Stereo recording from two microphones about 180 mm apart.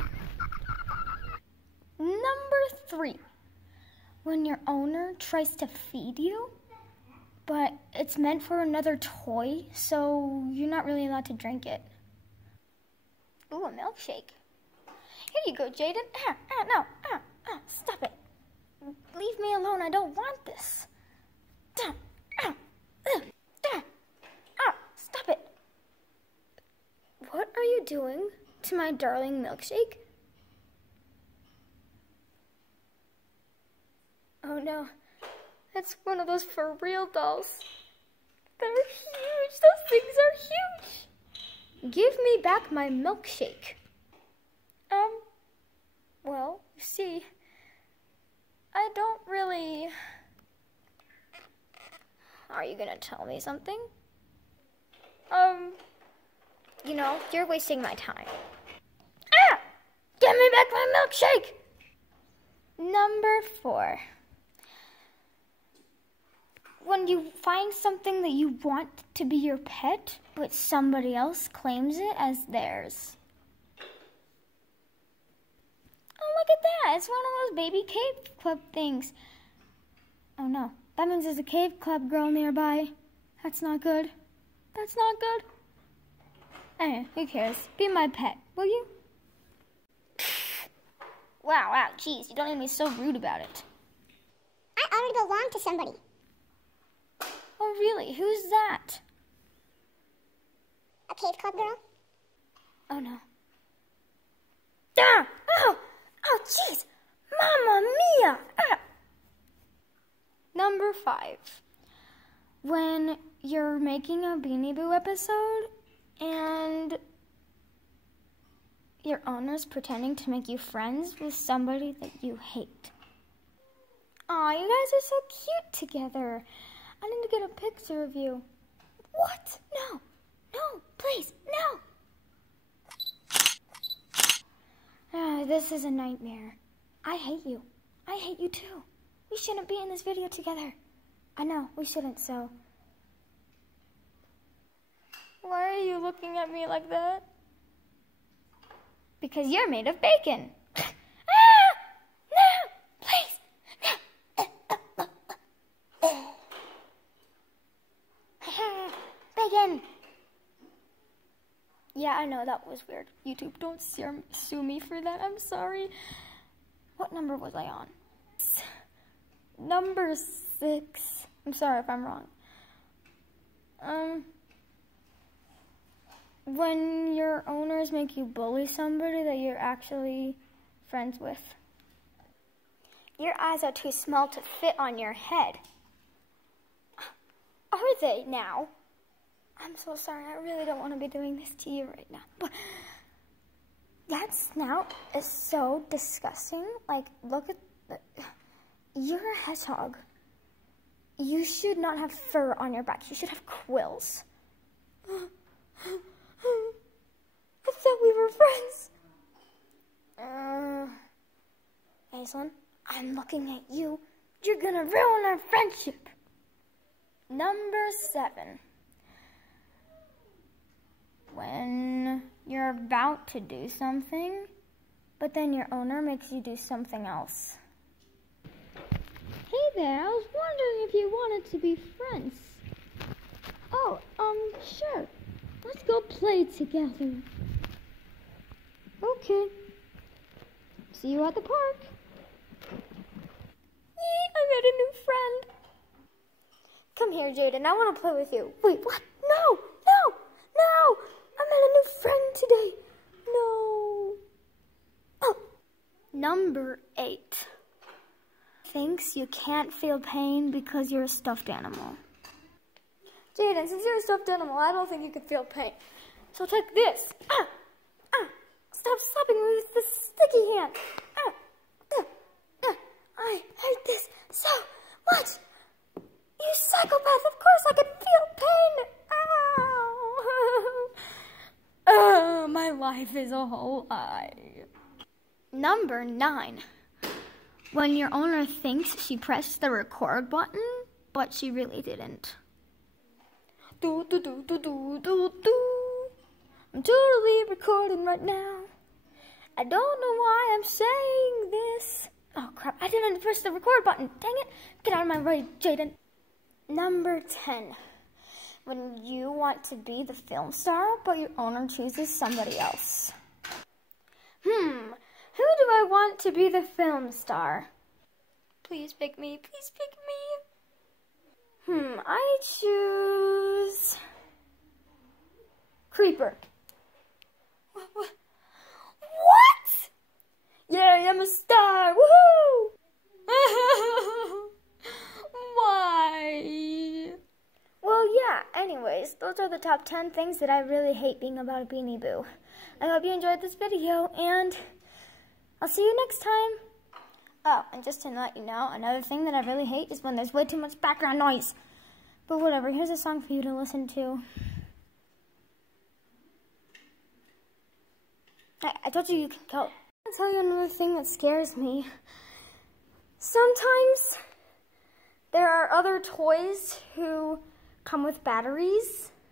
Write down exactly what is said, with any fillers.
Number three, when your owner tries to feed you, but it's meant for another toy, so you're not really allowed to drink it. Ooh, a milkshake. Here you go, Jaden. Ah, ah, no, ah, ah, stop it. Leave me alone, I don't want this. Ah, ah, ah, ah, ah, stop it. What are you doing to my darling milkshake? Oh no, it's one of those for real dolls. They're huge, those things are huge. Give me back my milkshake. Um, well, you see, I don't really... Are you gonna tell me something? Um, you know, you're wasting my time. Ah! Give me back my milkshake! Number four. When you find something that you want to be your pet, but somebody else claims it as theirs. Oh, look at that. It's one of those baby cave club things. Oh, no. That means there's a cave club girl nearby. That's not good. That's not good. Anyway, who cares? Be my pet, will you? Wow, wow, jeez. You don't need to be so rude about it. I already belong to somebody. Oh, really? Who's that? A cave club girl. Oh, no. Ah! Oh! Oh, jeez! Mamma mia! Ah! Number five. When you're making a Beanie Boo episode and your owner's pretending to make you friends with somebody that you hate. Aw, you guys are so cute together. I need to get a picture of you. What? No. No, please, no. Ah, this is a nightmare. I hate you. I hate you too. We shouldn't be in this video together. I know, we shouldn't, so. Why are you looking at me like that? Because you're made of bacon. Ah! No! Please! Bacon! Yeah, I know, that was weird. YouTube, don't sue me for that. I'm sorry. What number was I on? Number six. I'm sorry if I'm wrong. Um, when your owners make you bully somebody that you're actually friends with. Your eyes are too small to fit on your head. Are they now? I'm so sorry. I really don't want to be doing this to you right now. But that snout is so disgusting. Like, look at the... You're a hedgehog. You should not have fur on your back. You should have quills. I thought we were friends. Uh, Aislinn, I'm looking at you. You're gonna ruin our friendship. Number seven. When you're about to do something, but then your owner makes you do something else. Hey there, I was wondering if you wanted to be friends. Oh, um, sure. Let's go play together. Okay. See you at the park. Yee, I met a new friend. Come here, Jaden. I want to play with you. Wait, what? No, no, no. I met a new friend today. No. Oh. Number eight. Thinks you can't feel pain because you're a stuffed animal. Jaden, since you're a stuffed animal, I don't think you can feel pain. So take this. Ah, ah. Stop slapping me with this sticky hand. Ah, ah, ah. I hate this so much. You psychopath, of course I can feel pain. Ow. Oh, my life is a whole lie. Number nine. When your owner thinks she pressed the record button, but she really didn't. Do, do, do, do, do, do, do. I'm totally recording right now. I don't know why I'm saying this. Oh crap, I didn't press the record button. Dang it. Get out of my way, Jaden. Number ten. When you want to be the film star, but your owner chooses somebody else. Hmm. Who do I want to be the film star? Please pick me, please pick me. Hmm, I choose... Creeper. What? What? Yay, I'm a star, woohoo! Why? Well, yeah, anyways, those are the top ten things that I really hate being about a Beanie Boo. I hope you enjoyed this video, and... I'll see you next time. Oh, and just to let you know, another thing that I really hate is when there's way too much background noise. But whatever, here's a song for you to listen to. I, I told you you can go. I'll tell you another thing that scares me. Sometimes there are other toys who come with batteries.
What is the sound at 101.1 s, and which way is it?
A child's voice, centre (ahead or behind).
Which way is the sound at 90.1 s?
Centre (ahead or behind).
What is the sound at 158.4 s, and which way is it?
Babbling, 5° left (ahead or behind).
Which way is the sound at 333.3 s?
Centre (ahead or behind).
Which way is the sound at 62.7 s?
5° left (ahead or behind).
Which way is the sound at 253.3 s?
15° left (ahead or behind).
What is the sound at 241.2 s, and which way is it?
Speech, 5° left (ahead or behind).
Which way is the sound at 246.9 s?
15° left (ahead or behind).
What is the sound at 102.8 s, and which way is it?
Speech, 5° left (ahead or behind).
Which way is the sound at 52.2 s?
Centre (ahead or behind).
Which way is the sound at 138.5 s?
10° left (ahead or behind).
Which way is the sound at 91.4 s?
5° left (ahead or behind).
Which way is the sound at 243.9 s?
10° left (ahead or behind).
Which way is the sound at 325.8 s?
10° left (ahead or behind).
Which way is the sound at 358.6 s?
15° left (ahead or behind).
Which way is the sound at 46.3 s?
5° left (ahead or behind).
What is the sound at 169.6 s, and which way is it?
A woman's voice, 10° left (ahead or behind).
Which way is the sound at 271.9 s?
15° left (ahead or behind).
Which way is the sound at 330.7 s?
10° left (ahead or behind).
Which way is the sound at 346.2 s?
10° left (ahead or behind).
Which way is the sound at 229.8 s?
10° left (ahead or behind).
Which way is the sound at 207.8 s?
15° left (ahead or behind).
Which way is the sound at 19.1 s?
5° left (ahead or behind).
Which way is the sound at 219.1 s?
10° left (ahead or behind).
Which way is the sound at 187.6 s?
10° left (ahead or behind).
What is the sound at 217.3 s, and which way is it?
Speech, 10° left (ahead or behind).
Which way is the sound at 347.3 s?
15° left (ahead or behind).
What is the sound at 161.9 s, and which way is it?
A child's voice, 10° left (ahead or behind).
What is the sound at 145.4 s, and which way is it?
Speech, 5° left (ahead or behind).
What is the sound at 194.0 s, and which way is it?
A woman's voice, 10° left (ahead or behind).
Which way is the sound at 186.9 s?
10° left (ahead or behind).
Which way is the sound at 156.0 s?
5° left (ahead or behind).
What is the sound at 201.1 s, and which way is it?
A woman's voice, 15° left (ahead or behind).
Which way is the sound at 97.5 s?
5° left (ahead or behind).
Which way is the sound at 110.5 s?
Centre (ahead or behind).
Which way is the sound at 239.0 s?
10° left (ahead or behind).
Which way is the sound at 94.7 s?
Centre (ahead or behind).